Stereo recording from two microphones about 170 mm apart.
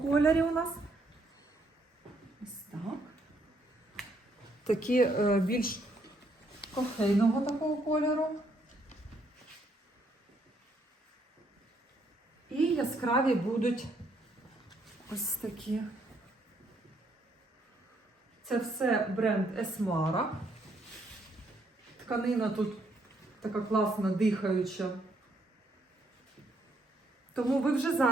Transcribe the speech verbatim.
кольорі у нас. Ось так. Такі е, більш кофейного такого кольору. І яскраві будуть ось такі. Це все бренд Esmara. Тканина тут така класна, дихаюча. Тому ви вже зараз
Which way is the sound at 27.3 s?
Centre (ahead or behind).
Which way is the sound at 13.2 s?
50° left (ahead or behind).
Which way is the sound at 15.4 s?
Centre (ahead or behind).